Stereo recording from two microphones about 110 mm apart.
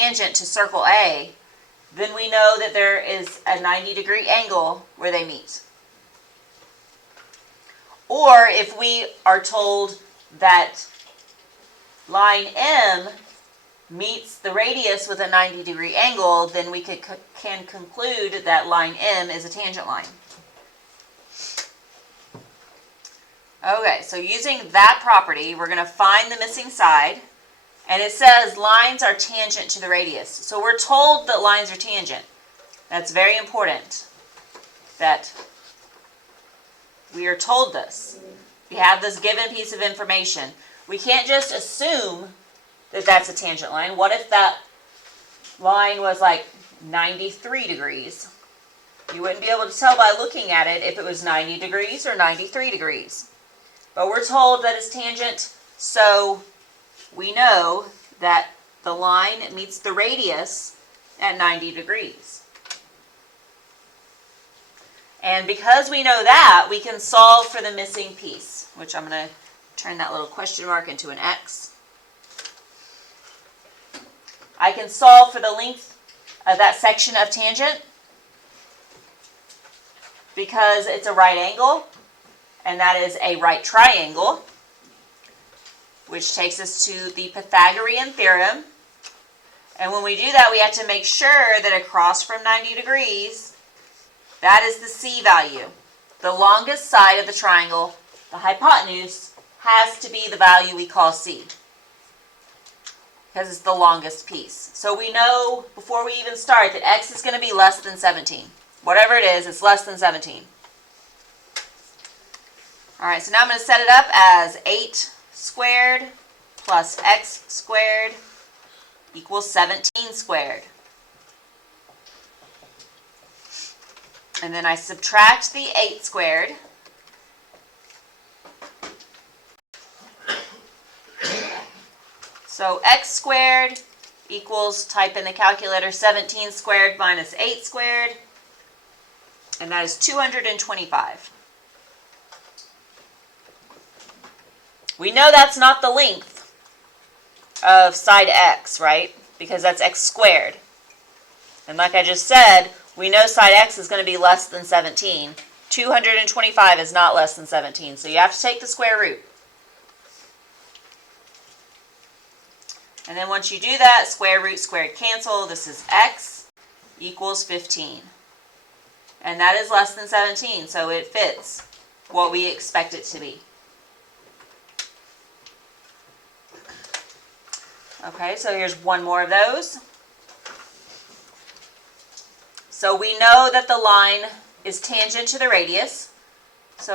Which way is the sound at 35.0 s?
25° right (ahead or behind).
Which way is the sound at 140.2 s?
25° right (ahead or behind).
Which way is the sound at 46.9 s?
25° right (ahead or behind).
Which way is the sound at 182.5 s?
25° right (ahead or behind).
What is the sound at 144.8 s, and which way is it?
A woman's voice, 20° right (ahead or behind).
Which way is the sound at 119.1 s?
25° right (ahead or behind).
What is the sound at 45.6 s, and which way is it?
A woman's voice, 25° right (ahead or behind).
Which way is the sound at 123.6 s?
25° right (ahead or behind).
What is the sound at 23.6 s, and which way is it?
A woman's voice, 25° right (ahead or behind).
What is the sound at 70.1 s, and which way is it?
A woman's voice, 25° right (ahead or behind).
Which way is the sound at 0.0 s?
30° right (ahead or behind).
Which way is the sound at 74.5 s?
25° right (ahead or behind).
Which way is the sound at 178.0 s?
20° right (ahead or behind).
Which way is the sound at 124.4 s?
25° right (ahead or behind).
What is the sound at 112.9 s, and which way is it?
A woman's voice, 20° right (ahead or behind).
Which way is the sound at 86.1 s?
25° right (ahead or behind).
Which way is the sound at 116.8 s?
25° right (ahead or behind).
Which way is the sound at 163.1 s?
20° right (ahead or behind).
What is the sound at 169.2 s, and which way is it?
Speech, 25° right (ahead or behind).